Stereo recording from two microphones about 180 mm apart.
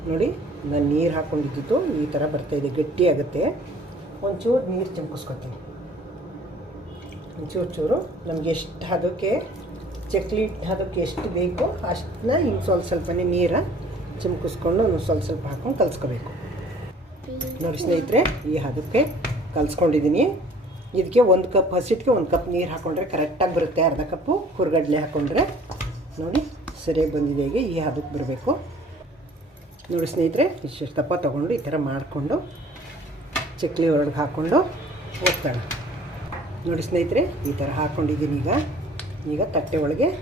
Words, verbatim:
ನೋಡಿ ನಾನು ನೀರು ಹಾಕ್ಕೊಂಡಿದ್ದು ಈ ಥರ ಬರ್ತಾಯಿದೆ, ಗಟ್ಟಿ ಆಗುತ್ತೆ. ಒಂಚೂರು ನೀರು ಚಿಮ್ಕಿಸ್ಕೊತೀನಿ, ಒಂಚೂರು ಚೂರು ನಮಗೆ ಎಷ್ಟು ಅದಕ್ಕೆ ಚಕ್ಲಿ ಅದಕ್ಕೆ ಎಷ್ಟು ಬೇಕೋ ಅಷ್ಟನ್ನ ಹಿಂಗೆ ಸ್ವಲ್ಪ ಸ್ವಲ್ಪನೇ ನೀರು ಚಿಮ್ಕಿಸ್ಕೊಂಡು ಸ್ವಲ್ಪ ಸ್ವಲ್ಪ ಹಾಕ್ಕೊಂಡು ಕಲಿಸ್ಕೋಬೇಕು. ನೋಡಿ ಸ್ನೇಹಿತರೆ, ಈ ಅದಕ್ಕೆ ಕಲಿಸ್ಕೊಂಡಿದ್ದೀನಿ. ಇದಕ್ಕೆ ಒಂದು ಕಪ್ ಹಸಿಟ್ಟಿಗೆ ಒಂದು ಕಪ್ ನೀರು ಹಾಕ್ಕೊಂಡ್ರೆ ಕರೆಕ್ಟಾಗಿ ಬರುತ್ತೆ. ಅರ್ಧ ಕಪ್ಪು ಹುರ್ಗಡ್ಲೆ ಹಾಕ್ಕೊಂಡ್ರೆ ನೋಡಿ ಸರಿಯಾಗಿ ಬಂದಿದೆ. ಈಗ ಈ ಹದಕ್ಕೆ ಬರಬೇಕು. ನೋಡಿ ಸ್ನೇಹಿತರೆ, ಇಷ್ಟು ದಪ್ಪ ತೊಗೊಂಡು ಈ ಥರ ಮಾಡಿಕೊಂಡು ಚಕ್ಲಿ ಒಳಗೆ ಹಾಕ್ಕೊಂಡು ಹೋಗ್ತಾಳೆ. ನೋಡಿ ಸ್ನೇಹಿತರೆ, ಈ ಥರ ಹಾಕ್ಕೊಂಡಿದ್ದೀನಿ. ಈಗ ಈಗ ತಟ್ಟೆ ಒಳಗೆ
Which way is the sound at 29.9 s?
35° right (ahead or behind).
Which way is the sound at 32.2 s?
20° right (ahead or behind).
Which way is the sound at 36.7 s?
35° right (ahead or behind).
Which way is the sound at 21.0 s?
35° right (ahead or behind).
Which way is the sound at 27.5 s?
35° right (ahead or behind).